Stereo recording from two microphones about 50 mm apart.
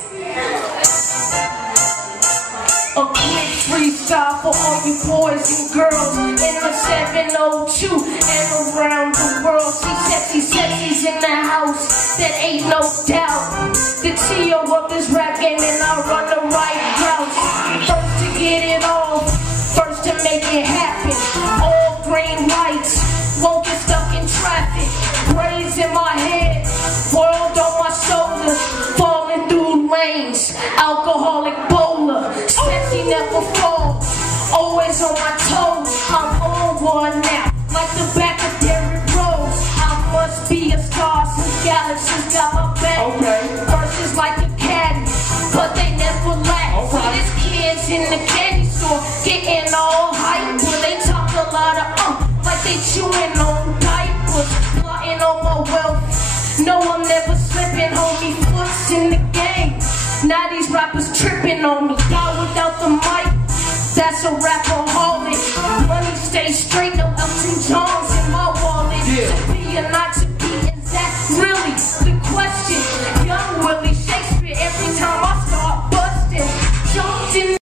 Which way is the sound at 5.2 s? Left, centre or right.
Centre.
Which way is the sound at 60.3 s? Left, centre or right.
Centre.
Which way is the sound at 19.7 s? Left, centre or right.
Centre.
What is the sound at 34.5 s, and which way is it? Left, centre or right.
Music, centre.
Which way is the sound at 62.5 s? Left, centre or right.
Centre.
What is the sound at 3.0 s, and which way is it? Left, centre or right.
Music, left.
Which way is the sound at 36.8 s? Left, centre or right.
Centre.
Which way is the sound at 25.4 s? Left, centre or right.
Centre.